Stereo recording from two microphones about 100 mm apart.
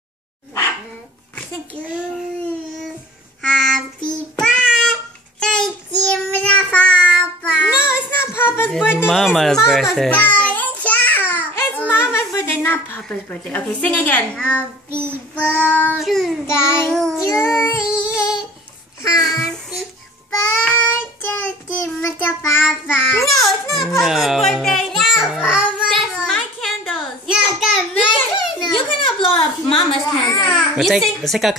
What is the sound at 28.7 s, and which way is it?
Baby cry, 60° left (ahead or behind).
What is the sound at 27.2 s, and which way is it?
Child singing, 5° right (ahead or behind).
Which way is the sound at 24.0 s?
5° right (ahead or behind).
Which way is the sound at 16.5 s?
25° left (ahead or behind).